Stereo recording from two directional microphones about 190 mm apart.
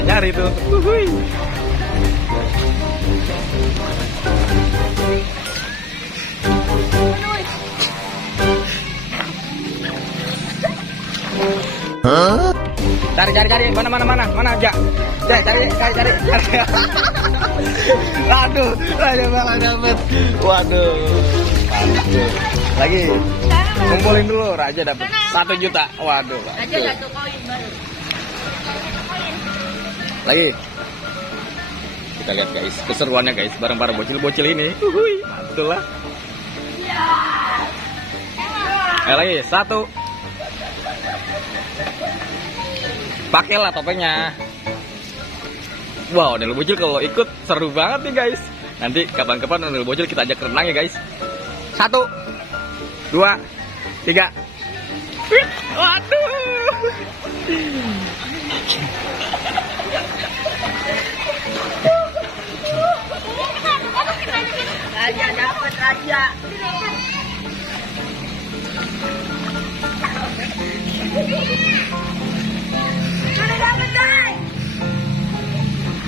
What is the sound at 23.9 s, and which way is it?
Speech, 15° right (ahead or behind).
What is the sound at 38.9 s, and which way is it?
Speech, 10° right (ahead or behind).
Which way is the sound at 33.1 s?
10° right (ahead or behind).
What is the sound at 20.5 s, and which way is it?
Speech, 20° right (ahead or behind).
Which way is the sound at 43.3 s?
10° right (ahead or behind).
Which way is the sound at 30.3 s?
15° right (ahead or behind).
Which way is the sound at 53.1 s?
15° right (ahead or behind).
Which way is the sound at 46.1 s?
5° right (ahead or behind).